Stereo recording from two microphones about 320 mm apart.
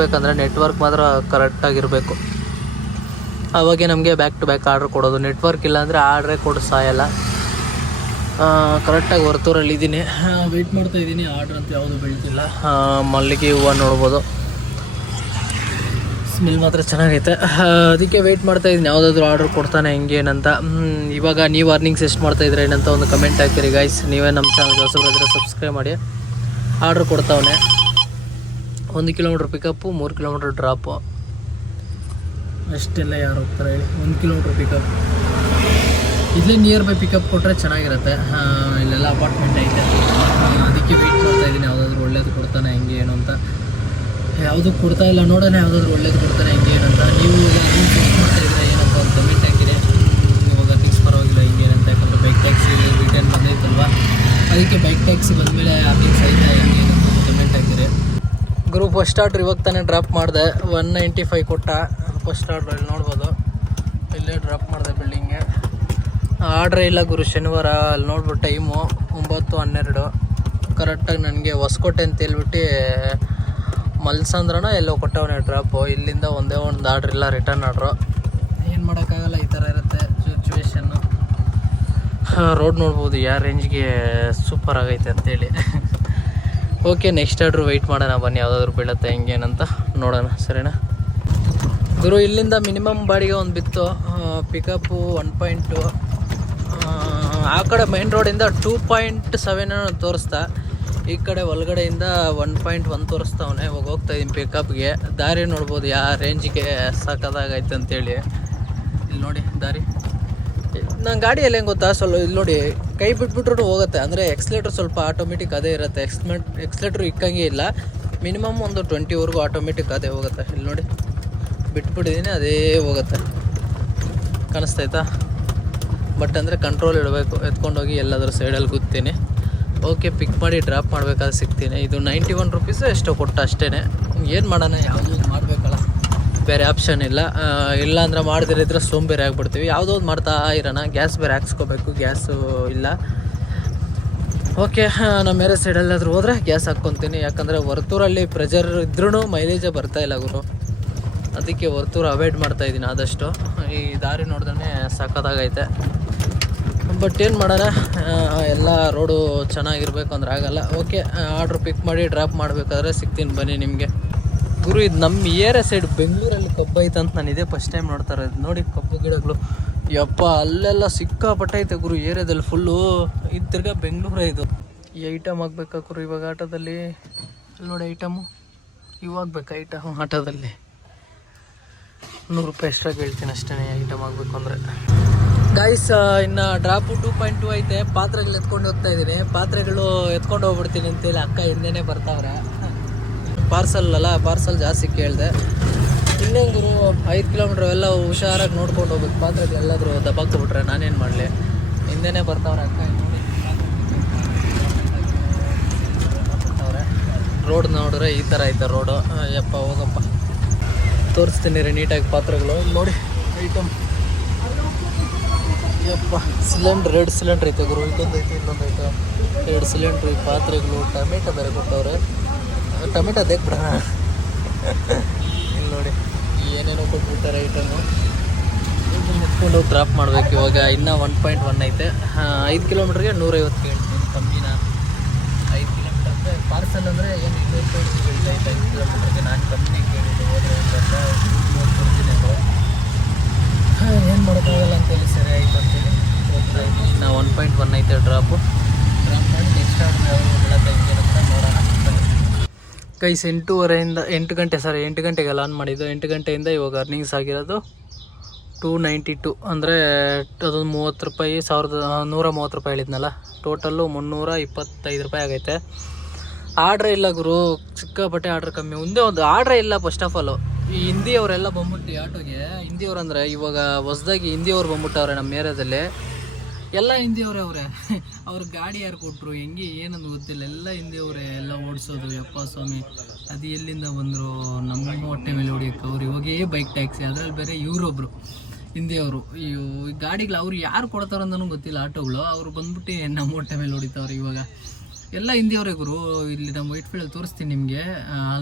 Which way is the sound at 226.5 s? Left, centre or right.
Centre.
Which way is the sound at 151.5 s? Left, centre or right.
Centre.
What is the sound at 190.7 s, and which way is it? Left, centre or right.
Speech, centre.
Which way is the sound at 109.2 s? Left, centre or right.
Centre.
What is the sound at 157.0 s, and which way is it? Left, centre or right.
Speech, centre.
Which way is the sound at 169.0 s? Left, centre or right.
Centre.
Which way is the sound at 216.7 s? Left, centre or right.
Centre.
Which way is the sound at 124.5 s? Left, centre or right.
Centre.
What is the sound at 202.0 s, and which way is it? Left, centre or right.
Speech, centre.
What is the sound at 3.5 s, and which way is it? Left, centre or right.
Speech, centre.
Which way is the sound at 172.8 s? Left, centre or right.
Right.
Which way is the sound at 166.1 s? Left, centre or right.
Centre.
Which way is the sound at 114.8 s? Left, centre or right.
Centre.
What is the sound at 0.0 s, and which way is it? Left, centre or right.
Speech, centre.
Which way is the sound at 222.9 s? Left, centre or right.
Centre.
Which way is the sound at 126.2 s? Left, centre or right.
Centre.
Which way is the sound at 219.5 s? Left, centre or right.
Centre.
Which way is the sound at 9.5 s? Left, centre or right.
Centre.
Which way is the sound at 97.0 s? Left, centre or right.
Centre.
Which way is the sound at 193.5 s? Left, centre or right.
Centre.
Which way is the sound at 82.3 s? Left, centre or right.
Centre.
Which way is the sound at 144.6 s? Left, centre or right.
Centre.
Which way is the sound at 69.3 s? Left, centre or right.
Centre.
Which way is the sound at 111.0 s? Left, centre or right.
Centre.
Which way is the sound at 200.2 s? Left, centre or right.
Centre.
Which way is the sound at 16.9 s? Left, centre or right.
Centre.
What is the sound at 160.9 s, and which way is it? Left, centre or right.
Speech, centre.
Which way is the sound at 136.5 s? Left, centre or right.
Centre.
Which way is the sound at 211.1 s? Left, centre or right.
Centre.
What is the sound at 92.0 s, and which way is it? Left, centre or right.
Speech, centre.